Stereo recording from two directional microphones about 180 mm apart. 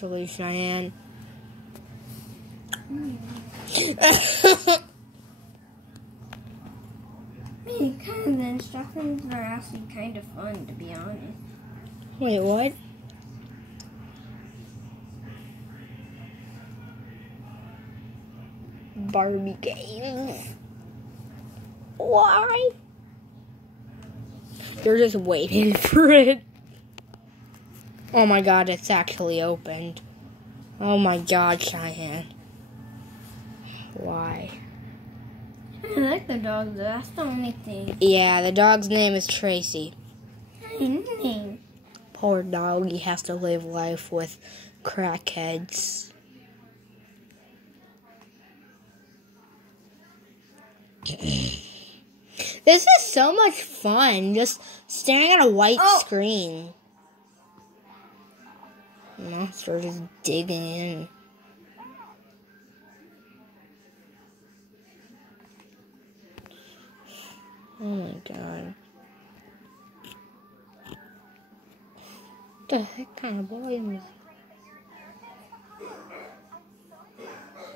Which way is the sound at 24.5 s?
30° right (ahead or behind).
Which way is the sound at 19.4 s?
40° right (ahead or behind).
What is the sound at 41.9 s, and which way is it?
A woman's voice, 30° right (ahead or behind).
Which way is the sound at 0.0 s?
30° right (ahead or behind).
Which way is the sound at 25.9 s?
45° right (ahead or behind).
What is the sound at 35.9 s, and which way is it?
A woman's voice, 30° right (ahead or behind).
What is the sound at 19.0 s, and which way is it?
Speech, 40° right (ahead or behind).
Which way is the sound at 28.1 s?
50° right (ahead or behind).